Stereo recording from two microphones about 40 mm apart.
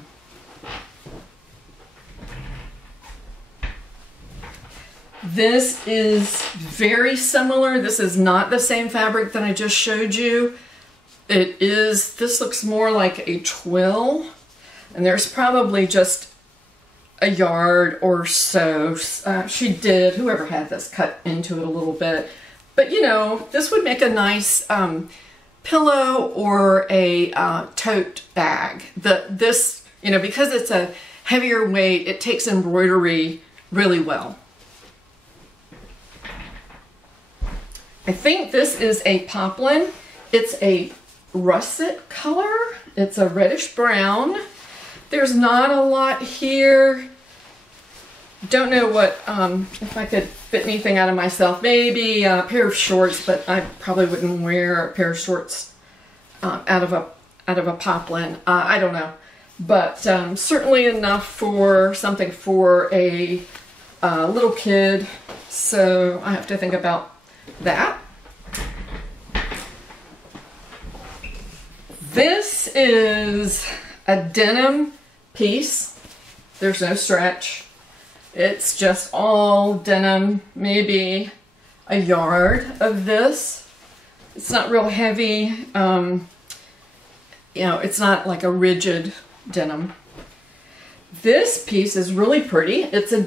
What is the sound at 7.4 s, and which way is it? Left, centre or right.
Speech, centre.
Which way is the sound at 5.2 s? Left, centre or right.
Centre.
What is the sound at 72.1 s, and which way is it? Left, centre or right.
Speech, centre.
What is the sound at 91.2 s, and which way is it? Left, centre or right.
Speech, right.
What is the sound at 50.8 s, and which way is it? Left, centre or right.
Speech, centre.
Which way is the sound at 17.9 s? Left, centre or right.
Centre.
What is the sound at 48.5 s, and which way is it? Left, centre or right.
Speech, centre.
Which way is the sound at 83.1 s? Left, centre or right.
Centre.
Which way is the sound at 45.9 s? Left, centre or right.
Centre.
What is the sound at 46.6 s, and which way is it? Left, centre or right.
Speech, centre.